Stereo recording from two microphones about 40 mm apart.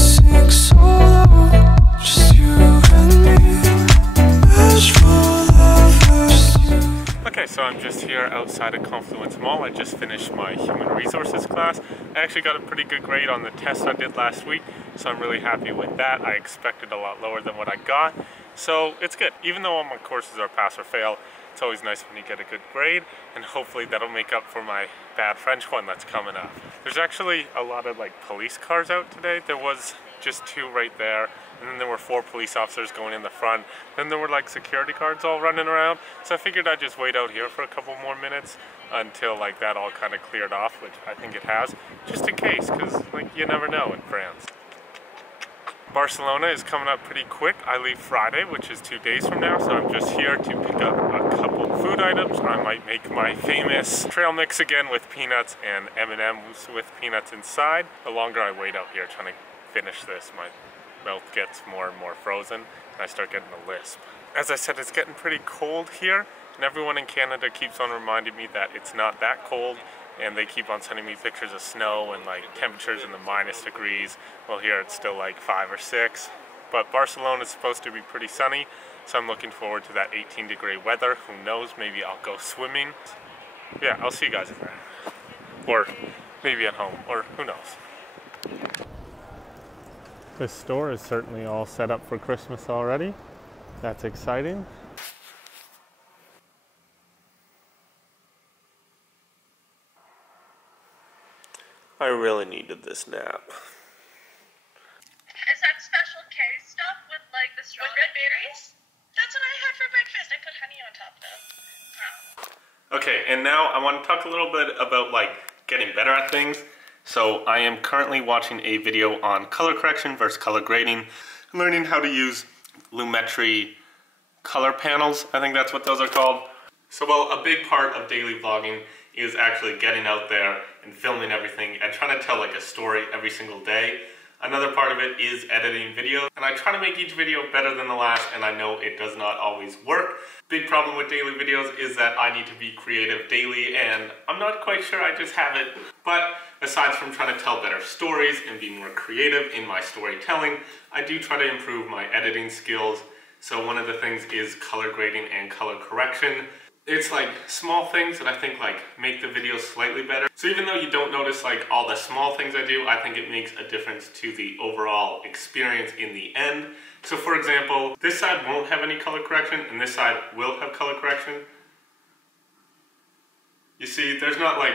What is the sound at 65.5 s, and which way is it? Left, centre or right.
Speech, centre.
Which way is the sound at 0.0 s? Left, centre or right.
Centre.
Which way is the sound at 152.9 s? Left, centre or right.
Centre.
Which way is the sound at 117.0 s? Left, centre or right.
Centre.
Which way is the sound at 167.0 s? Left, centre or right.
Centre.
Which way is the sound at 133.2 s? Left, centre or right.
Centre.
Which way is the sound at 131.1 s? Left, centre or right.
Centre.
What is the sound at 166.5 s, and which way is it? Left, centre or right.
Speech, right.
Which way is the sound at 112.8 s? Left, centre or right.
Centre.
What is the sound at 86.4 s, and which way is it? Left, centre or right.
Speech, centre.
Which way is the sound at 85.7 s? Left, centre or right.
Right.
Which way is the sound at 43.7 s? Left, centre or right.
Centre.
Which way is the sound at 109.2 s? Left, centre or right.
Centre.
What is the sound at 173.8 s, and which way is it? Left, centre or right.
A man's voice, centre.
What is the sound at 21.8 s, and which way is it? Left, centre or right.
Speech, centre.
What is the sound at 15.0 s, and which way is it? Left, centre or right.
Speech, centre.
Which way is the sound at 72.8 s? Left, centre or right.
Centre.